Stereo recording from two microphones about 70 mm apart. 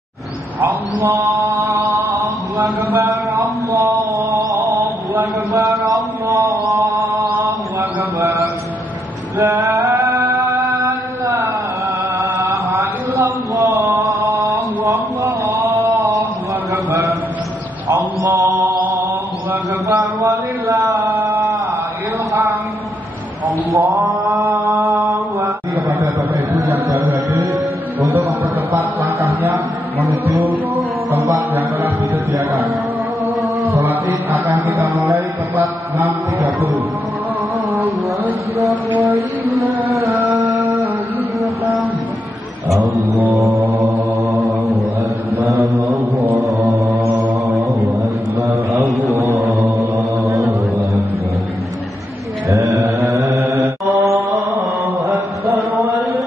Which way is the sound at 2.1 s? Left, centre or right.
Right.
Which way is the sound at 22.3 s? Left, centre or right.
Right.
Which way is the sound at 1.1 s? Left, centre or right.
Right.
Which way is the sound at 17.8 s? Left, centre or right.
Right.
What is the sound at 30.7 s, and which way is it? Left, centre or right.
Music, right.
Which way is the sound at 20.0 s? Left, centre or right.
Right.